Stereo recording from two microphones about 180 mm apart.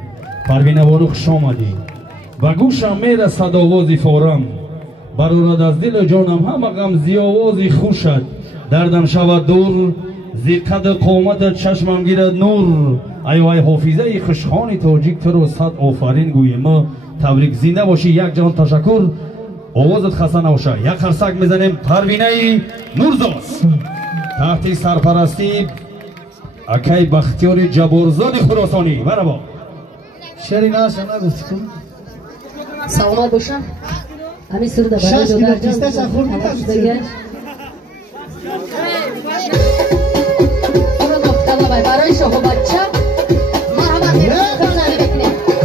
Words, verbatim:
Парвина خوش آمدی و گوشم میرسد آوازی فورم برورد از دل جانم همه غمزی آوازی خوشد دردم شود دور زی قد قامت چشمم گیرد نور ای وای حافظه خوشخوان تاجیک تو رو صد آفرین گویم تبریک زنده باشی یک جان تشکر آوازت خسته نباشه یک خرسک میزنیم پروینه نورزاس تحت سرپرستی اکای بختیار جبارزاد خراسانی برابر شری ناشم نگفت کن سلامت باشم همین سر ده برای دو در جان برای شما بچه مرحمت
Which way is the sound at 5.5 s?
30° right (ahead or behind).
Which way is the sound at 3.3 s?
30° right (ahead or behind).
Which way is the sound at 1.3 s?
40° right (ahead or behind).